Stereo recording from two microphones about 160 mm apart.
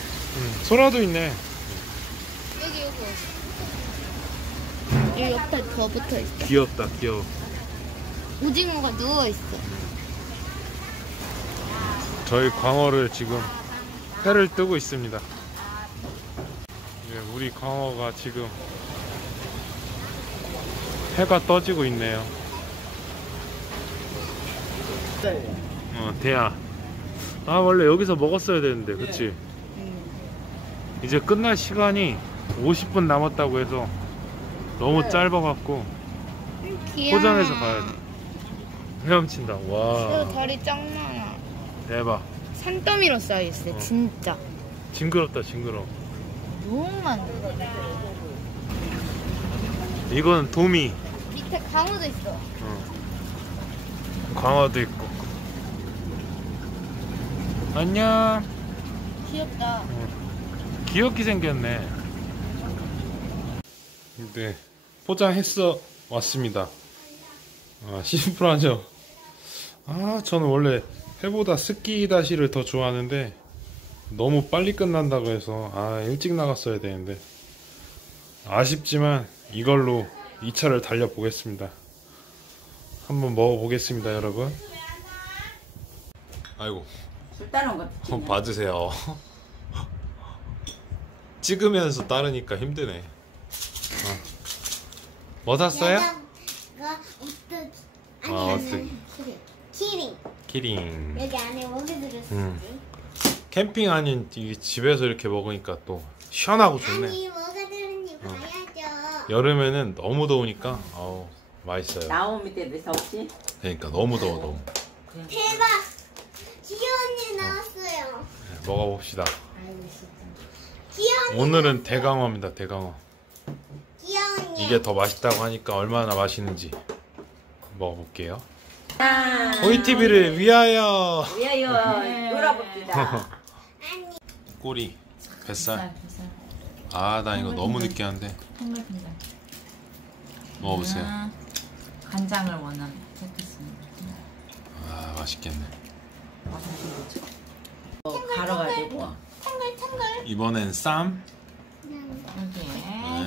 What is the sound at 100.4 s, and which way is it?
Speech, 10° right (ahead or behind).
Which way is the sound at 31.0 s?
5° left (ahead or behind).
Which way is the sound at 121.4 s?
5° right (ahead or behind).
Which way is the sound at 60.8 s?
5° left (ahead or behind).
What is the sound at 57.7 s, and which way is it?
Speech, 5° left (ahead or behind).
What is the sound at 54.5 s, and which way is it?
Speech, centre (ahead or behind).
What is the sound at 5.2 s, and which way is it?
Speech, 40° right (ahead or behind).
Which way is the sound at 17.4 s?
10° left (ahead or behind).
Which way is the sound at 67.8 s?
5° right (ahead or behind).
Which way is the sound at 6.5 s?
5° left (ahead or behind).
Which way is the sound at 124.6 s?
5° right (ahead or behind).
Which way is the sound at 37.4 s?
70° right (ahead or behind).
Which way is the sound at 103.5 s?
Centre (ahead or behind).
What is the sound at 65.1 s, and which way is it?
Speech, 5° right (ahead or behind).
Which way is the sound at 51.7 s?
50° left (ahead or behind).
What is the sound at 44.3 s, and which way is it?
Speech, 50° right (ahead or behind).